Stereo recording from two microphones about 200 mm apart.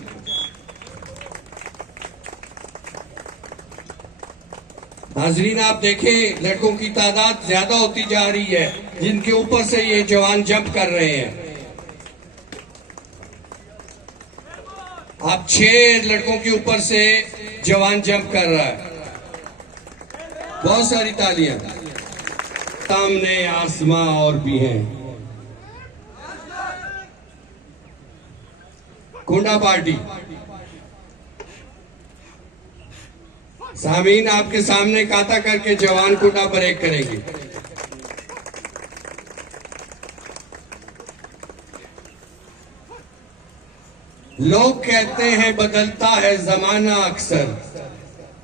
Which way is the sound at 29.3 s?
65° left (ahead or behind).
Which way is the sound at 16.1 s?
65° left (ahead or behind).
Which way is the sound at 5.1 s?
65° left (ahead or behind).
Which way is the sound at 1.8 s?
40° right (ahead or behind).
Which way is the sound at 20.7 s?
65° left (ahead or behind).